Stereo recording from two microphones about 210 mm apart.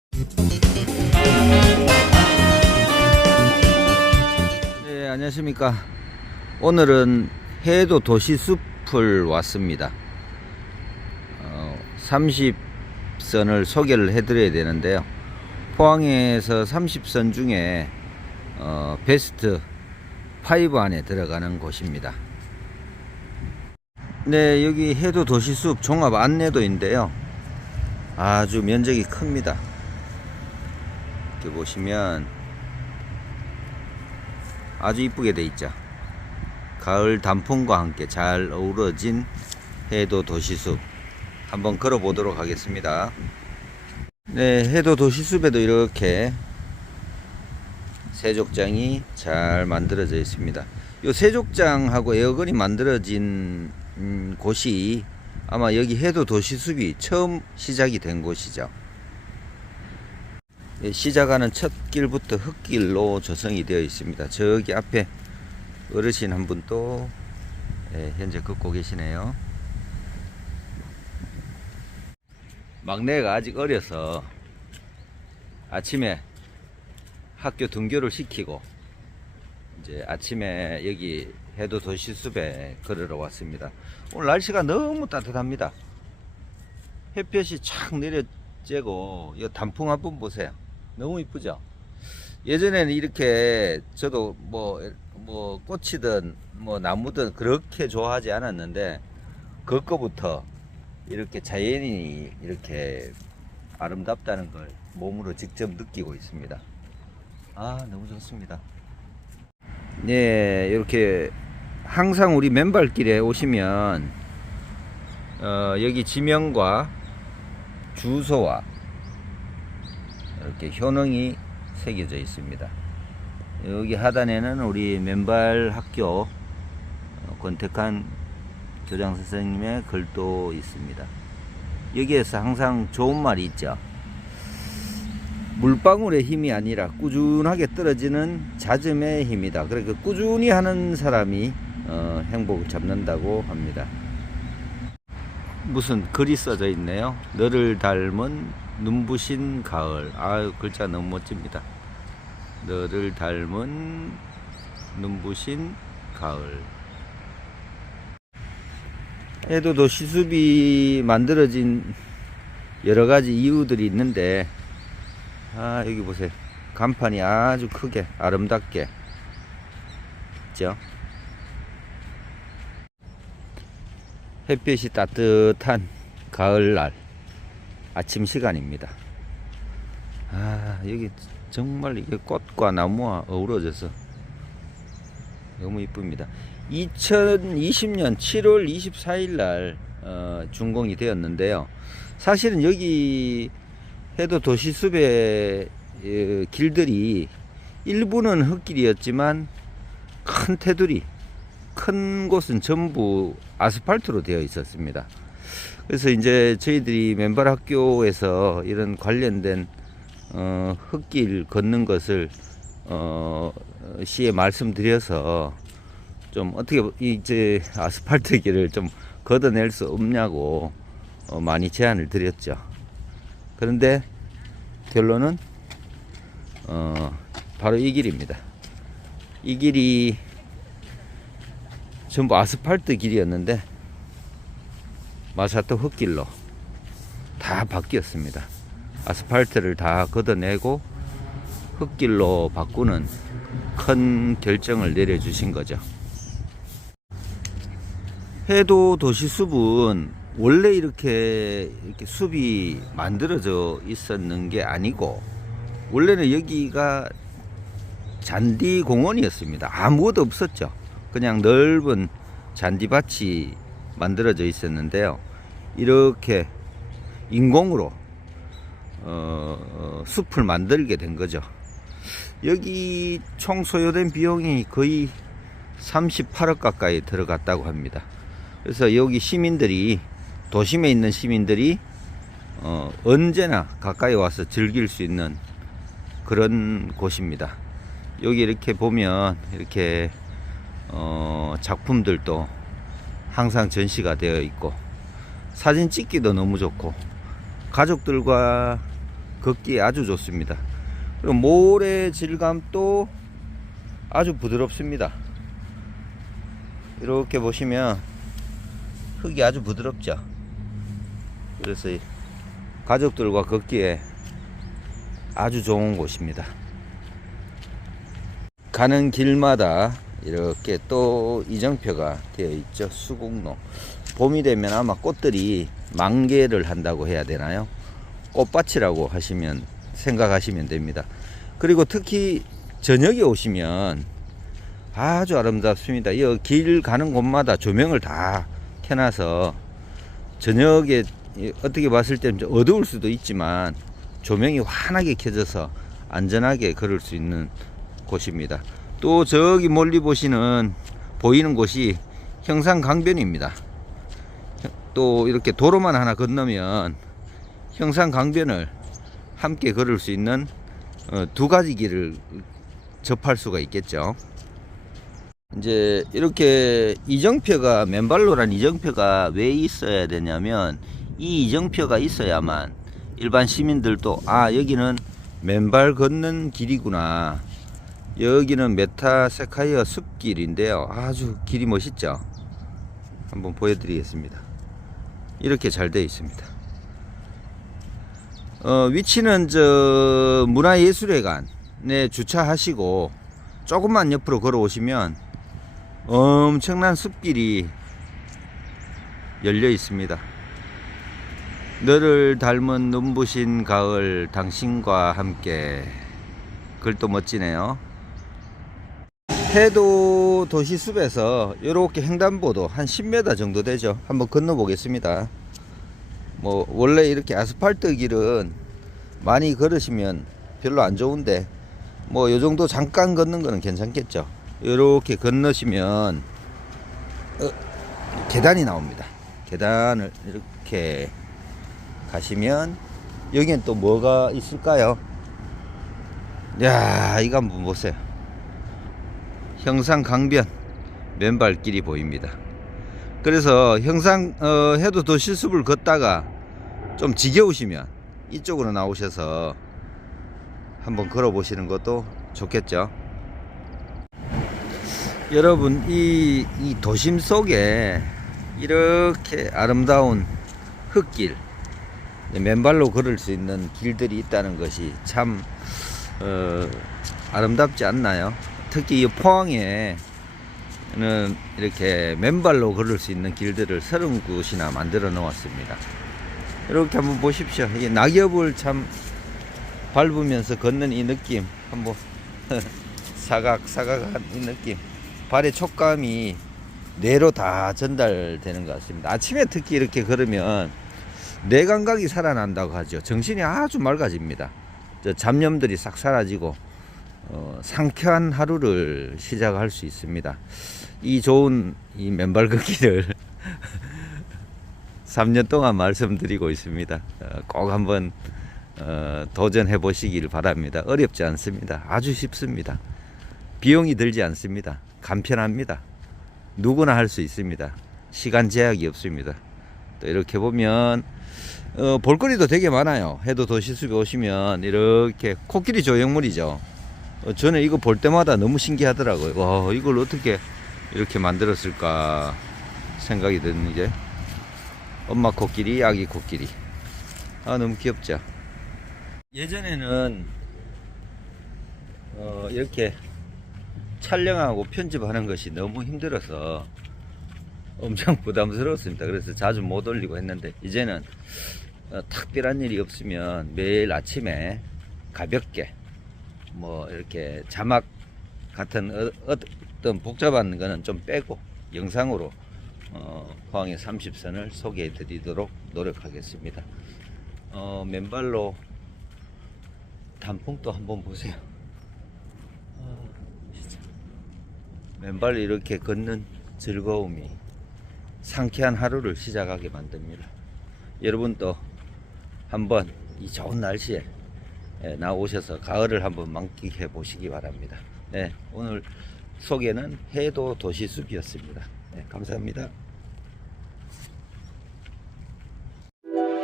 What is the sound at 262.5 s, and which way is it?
Speech, 5° right (ahead or behind).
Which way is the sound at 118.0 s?
5° right (ahead or behind).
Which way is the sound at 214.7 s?
10° right (ahead or behind).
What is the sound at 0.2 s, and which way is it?
Music, centre (ahead or behind).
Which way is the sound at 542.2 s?
10° right (ahead or behind).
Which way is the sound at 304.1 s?
5° right (ahead or behind).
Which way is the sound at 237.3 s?
5° right (ahead or behind).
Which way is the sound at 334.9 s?
5° right (ahead or behind).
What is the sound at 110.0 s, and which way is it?
Speech, 5° right (ahead or behind).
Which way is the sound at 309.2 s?
5° right (ahead or behind).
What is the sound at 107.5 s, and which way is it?
Speech, 10° right (ahead or behind).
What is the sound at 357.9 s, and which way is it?
Speech, 5° right (ahead or behind).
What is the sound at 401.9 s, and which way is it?
Speech, 5° right (ahead or behind).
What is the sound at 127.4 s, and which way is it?
Speech, 10° right (ahead or behind).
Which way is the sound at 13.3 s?
Centre (ahead or behind).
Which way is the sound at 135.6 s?
10° right (ahead or behind).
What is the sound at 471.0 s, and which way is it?
Speech, 5° right (ahead or behind).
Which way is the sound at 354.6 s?
5° right (ahead or behind).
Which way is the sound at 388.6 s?
5° right (ahead or behind).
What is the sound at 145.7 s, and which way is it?
Speech, 5° right (ahead or behind).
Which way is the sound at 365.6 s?
5° right (ahead or behind).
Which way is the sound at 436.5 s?
10° right (ahead or behind).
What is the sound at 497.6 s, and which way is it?
Speech, 5° right (ahead or behind).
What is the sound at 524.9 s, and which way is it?
Speech, centre (ahead or behind).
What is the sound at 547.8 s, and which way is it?
Speech, 5° right (ahead or behind).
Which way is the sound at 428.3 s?
15° right (ahead or behind).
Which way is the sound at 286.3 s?
10° right (ahead or behind).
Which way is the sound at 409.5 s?
10° right (ahead or behind).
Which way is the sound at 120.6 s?
10° right (ahead or behind).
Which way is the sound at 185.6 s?
5° right (ahead or behind).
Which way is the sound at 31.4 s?
5° right (ahead or behind).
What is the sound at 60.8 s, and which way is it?
Speech, centre (ahead or behind).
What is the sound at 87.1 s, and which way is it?
Speech, 5° right (ahead or behind).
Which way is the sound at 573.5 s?
10° right (ahead or behind).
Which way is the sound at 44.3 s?
5° right (ahead or behind).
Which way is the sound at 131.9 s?
10° right (ahead or behind).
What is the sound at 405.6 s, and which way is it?
Speech, 5° right (ahead or behind).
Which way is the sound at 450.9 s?
15° right (ahead or behind).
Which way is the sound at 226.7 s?
10° right (ahead or behind).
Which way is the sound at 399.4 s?
5° right (ahead or behind).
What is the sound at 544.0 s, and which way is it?
Speech, 5° right (ahead or behind).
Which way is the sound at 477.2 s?
Centre (ahead or behind).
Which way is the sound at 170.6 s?
10° right (ahead or behind).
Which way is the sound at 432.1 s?
10° right (ahead or behind).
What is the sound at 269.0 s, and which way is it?
Speech, 10° right (ahead or behind).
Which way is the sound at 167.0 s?
10° right (ahead or behind).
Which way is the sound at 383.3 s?
5° right (ahead or behind).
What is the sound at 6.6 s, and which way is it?
Speech, 5° right (ahead or behind).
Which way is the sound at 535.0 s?
Centre (ahead or behind).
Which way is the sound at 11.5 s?
5° right (ahead or behind).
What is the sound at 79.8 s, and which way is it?
Speech, 5° right (ahead or behind).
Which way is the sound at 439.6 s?
5° right (ahead or behind).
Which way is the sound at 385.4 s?
10° right (ahead or behind).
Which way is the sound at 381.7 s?
10° right (ahead or behind).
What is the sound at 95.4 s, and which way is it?
Speech, 10° right (ahead or behind).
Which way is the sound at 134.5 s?
10° right (ahead or behind).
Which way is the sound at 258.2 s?
10° right (ahead or behind).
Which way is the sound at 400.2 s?
60° right (ahead or behind).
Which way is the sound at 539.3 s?
5° right (ahead or behind).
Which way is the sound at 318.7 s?
5° right (ahead or behind).